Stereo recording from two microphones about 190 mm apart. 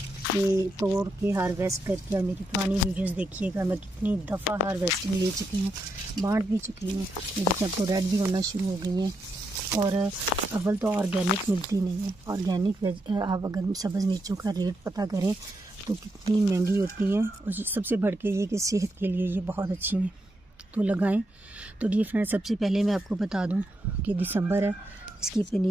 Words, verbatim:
ये तोड़ के हार्वेस्ट करके। और मेरी पुरानी वीडियोस देखिएगा, मैं कितनी दफ़ा हार्वेस्टिंग ले चुकी हूँ, बांट भी चुकी हूँ। देखिए अब तो रेड भी होना शुरू हो गई हैं। और अव्वल तो ऑर्गेनिक मिलती नहीं है। ऑर्गेनिक आप अगर सब्ज़ मिर्चों का रेट पता करें तो कितनी महंगी होती हैं। और सबसे बढ़ के ये कि सेहत के लिए ये बहुत अच्छी हैं, तो लगाएं। तो ये फ्रेंड्स, सबसे पहले मैं आपको बता दूं कि दिसंबर है, इसकी पनीर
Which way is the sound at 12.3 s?
20° right (ahead or behind).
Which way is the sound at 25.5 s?
5° left (ahead or behind).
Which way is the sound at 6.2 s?
15° right (ahead or behind).